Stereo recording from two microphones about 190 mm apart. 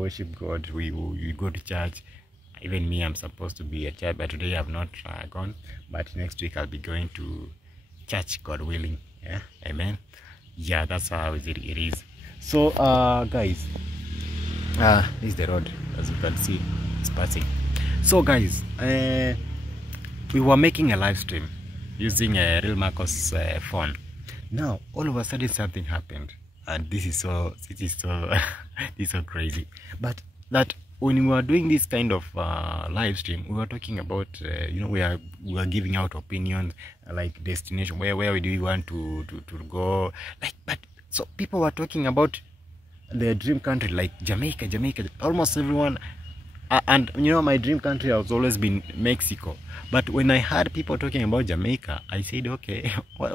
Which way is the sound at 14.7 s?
20° left (ahead or behind).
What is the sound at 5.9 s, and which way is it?
Speech, 15° right (ahead or behind).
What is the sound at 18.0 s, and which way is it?
Speech, 5° right (ahead or behind).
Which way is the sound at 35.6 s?
Centre (ahead or behind).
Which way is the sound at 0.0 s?
15° right (ahead or behind).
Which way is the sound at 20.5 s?
10° right (ahead or behind).